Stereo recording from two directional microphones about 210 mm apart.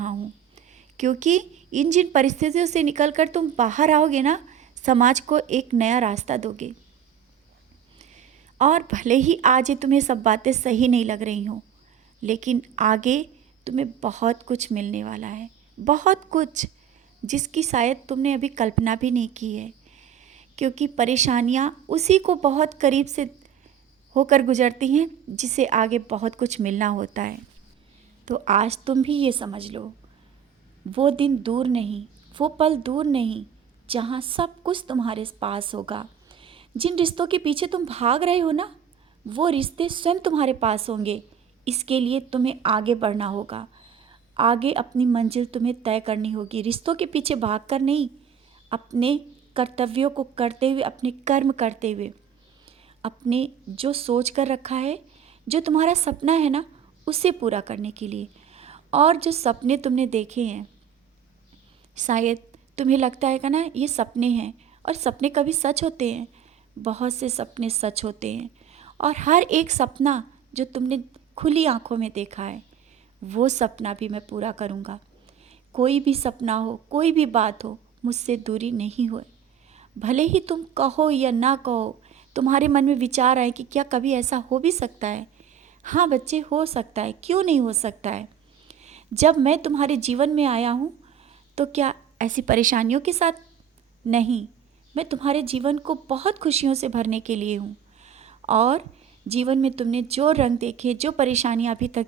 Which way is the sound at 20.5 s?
30° right (ahead or behind).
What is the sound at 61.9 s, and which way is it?
A woman's voice, 35° right (ahead or behind).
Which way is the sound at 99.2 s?
30° right (ahead or behind).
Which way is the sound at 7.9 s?
35° right (ahead or behind).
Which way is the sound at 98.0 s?
30° right (ahead or behind).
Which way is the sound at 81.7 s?
30° right (ahead or behind).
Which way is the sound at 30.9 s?
25° right (ahead or behind).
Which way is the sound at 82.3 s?
35° right (ahead or behind).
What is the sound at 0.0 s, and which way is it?
Speech, 35° right (ahead or behind).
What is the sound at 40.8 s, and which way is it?
A woman's voice, 25° right (ahead or behind).